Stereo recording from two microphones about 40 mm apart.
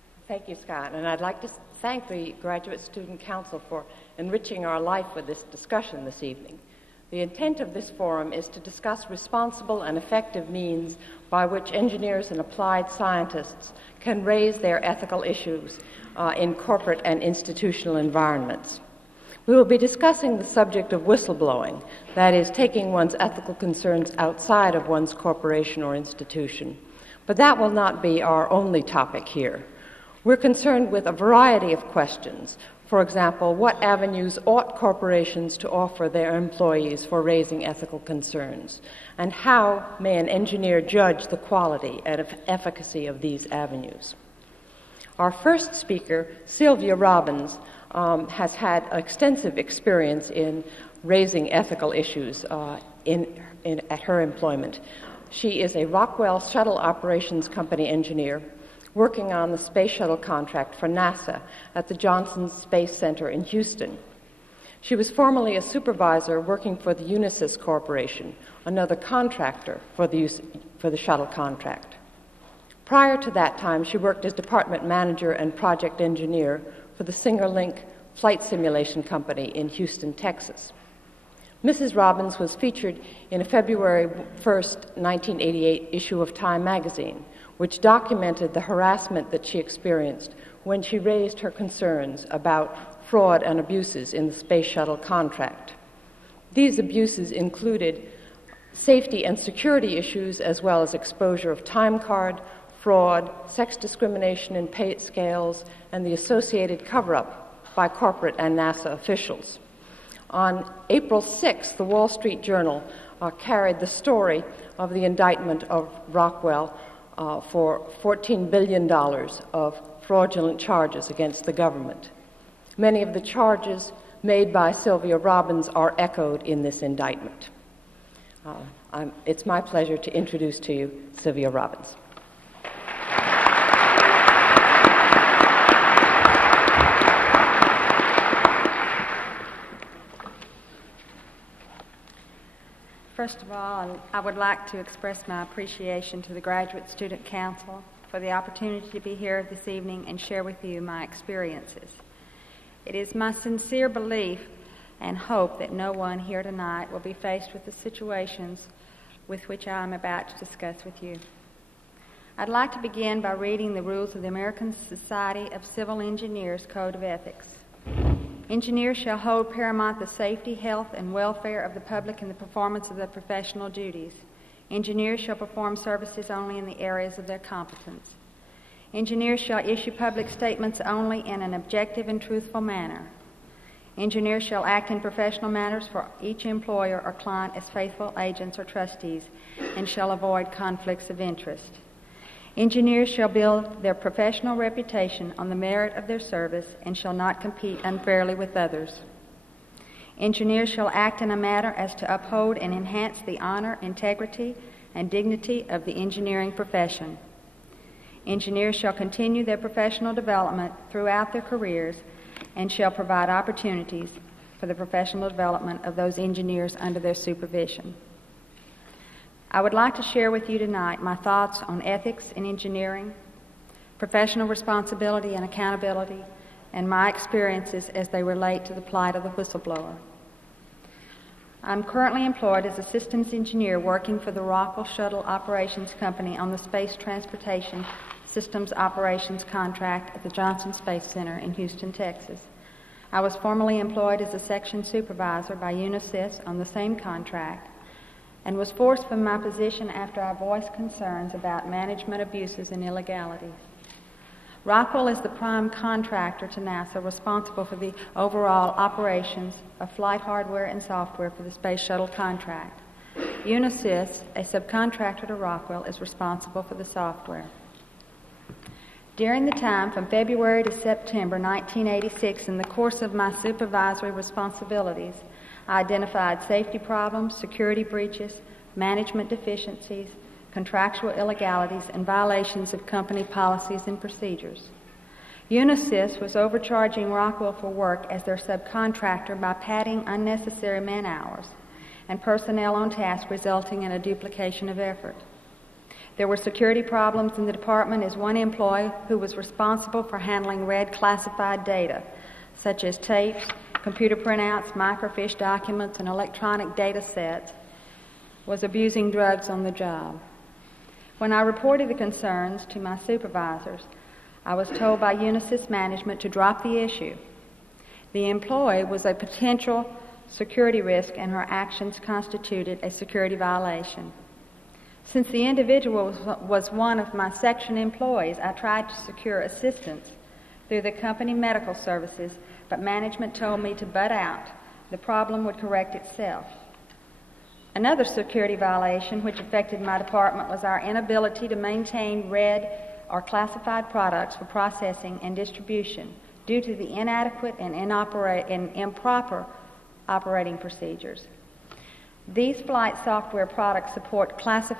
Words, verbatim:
Thank you, Scott. And I'd like to thank the Graduate Student Council for enriching our life with this discussion this evening. The intent of this forum is to discuss responsible and effective means by which engineers and applied scientists can raise their ethical issues uh, in corporate and institutional environments. We will be discussing the subject of whistleblowing, that is, taking one's ethical concerns outside of one's corporation or institution. But that will not be our only topic here. We're concerned with a variety of questions. For example, what avenues ought corporations to offer their employees for raising ethical concerns? And how may an engineer judge the quality and efficacy of these avenues? Our first speaker, Sylvia Robbins, um, has had extensive experience in raising ethical issues uh, in, in, at her employment. She is a Rockwell Shuttle Operations Company engineer working on the space shuttle contract for NASA at the Johnson Space Center in Houston. She was formerly a supervisor working for the Unisys Corporation, another contractor for the, for the shuttle contract. Prior to that time, she worked as department manager and project engineer for the Singerlink flight simulation company in Houston, Texas. Missus Robbins was featured in a February first, nineteen eighty-eight issue of Time magazine, which documented the harassment that she experienced when she raised her concerns about fraud and abuses in the space shuttle contract. These abuses included safety and security issues, as well as exposure of time card, fraud, sex discrimination in pay scales, and the associated cover-up by corporate and NASA officials. On April sixth, the Wall Street Journal uh, carried the story of the indictment of Rockwell uh, for fourteen billion dollars of fraudulent charges against the government. Many of the charges made by Sylvia Robbins are echoed in this indictment. Uh, I'm, it's my pleasure to introduce to you Sylvia Robbins. First of all, I would like to express my appreciation to the Graduate Student Council for the opportunity to be here this evening and share with you my experiences. It is my sincere belief and hope that no one here tonight will be faced with the situations with which I am about to discuss with you. I'd like to begin by reading the rules of the American Society of Civil Engineers Code of Ethics. Engineers shall hold paramount the safety, health, and welfare of the public in the performance of their professional duties. Engineers shall perform services only in the areas of their competence. Engineers shall issue public statements only in an objective and truthful manner. Engineers shall act in professional matters for each employer or client as faithful agents or trustees and shall avoid conflicts of interest. Engineers shall build their professional reputation on the merit of their service and shall not compete unfairly with others. Engineers shall act in a manner as to uphold and enhance the honor, integrity, and dignity of the engineering profession. Engineers shall continue their professional development throughout their careers and shall provide opportunities for the professional development of those engineers under their supervision. I would like to share with you tonight my thoughts on ethics in engineering, professional responsibility and accountability, and my experiences as they relate to the plight of the whistleblower. I'm currently employed as a systems engineer working for the Rockwell Shuttle Operations Company on the Space Transportation Systems Operations contract at the Johnson Space Center in Houston, Texas. I was formerly employed as a section supervisor by Unisys on the same contract and was forced from my position after I voiced concerns about management abuses and illegalities. Rockwell is the prime contractor to NASA responsible for the overall operations of flight hardware and software for the Space Shuttle contract. Unisys, a subcontractor to Rockwell, is responsible for the software. During the time from February to September nineteen eighty-six, in the course of my supervisory responsibilities, I identified safety problems, security breaches, management deficiencies, contractual illegalities, and violations of company policies and procedures. Unisys was overcharging Rockwell for work as their subcontractor by padding unnecessary man-hours and personnel on task, resulting in a duplication of effort. There were security problems in the department as one employee who was responsible for handling red classified data, such as tapes, computer printouts, microfiche documents, and electronic data sets, was abusing drugs on the job. When I reported the concerns to my supervisors, I was told by Unisys management to drop the issue. The employee was a potential security risk and her actions constituted a security violation. Since the individual was one of my section employees, I tried to secure assistance through the company medical services, but management told me to butt out. The problem would correct itself. Another security violation which affected my department was our inability to maintain red or classified products for processing and distribution due to the inadequate and, inoperate, and improper operating procedures. These flight software products support classified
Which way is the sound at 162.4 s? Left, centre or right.
Left.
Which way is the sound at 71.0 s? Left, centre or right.
Left.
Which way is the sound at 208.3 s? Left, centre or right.
Left.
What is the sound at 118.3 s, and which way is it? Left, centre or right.
A woman's voice, left.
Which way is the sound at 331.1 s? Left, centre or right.
Left.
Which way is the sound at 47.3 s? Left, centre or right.
Left.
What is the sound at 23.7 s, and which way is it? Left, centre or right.
A woman's voice, left.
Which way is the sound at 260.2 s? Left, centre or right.
Left.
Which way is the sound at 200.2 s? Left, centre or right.
Left.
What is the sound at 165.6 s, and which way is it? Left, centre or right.
Speech, left.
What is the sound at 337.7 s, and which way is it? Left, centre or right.
A woman's voice, left.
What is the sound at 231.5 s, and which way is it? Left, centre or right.
A woman's voice, left.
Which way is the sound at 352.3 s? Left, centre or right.
Left.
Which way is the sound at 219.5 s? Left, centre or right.
Left.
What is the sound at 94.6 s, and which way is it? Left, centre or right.
A woman's voice, left.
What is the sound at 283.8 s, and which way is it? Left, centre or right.
A woman's voice, left.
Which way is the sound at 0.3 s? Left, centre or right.
Left.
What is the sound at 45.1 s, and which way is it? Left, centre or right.
A woman's voice, left.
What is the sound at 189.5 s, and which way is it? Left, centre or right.
A woman's voice, left.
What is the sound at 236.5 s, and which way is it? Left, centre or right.
A woman's voice, left.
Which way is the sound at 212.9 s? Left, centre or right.
Left.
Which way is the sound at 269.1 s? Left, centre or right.
Left.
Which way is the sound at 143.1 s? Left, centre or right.
Left.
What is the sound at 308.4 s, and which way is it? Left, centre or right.
A woman's voice, left.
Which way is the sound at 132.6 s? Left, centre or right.
Left.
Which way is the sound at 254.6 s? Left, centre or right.
Left.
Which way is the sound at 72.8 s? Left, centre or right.
Left.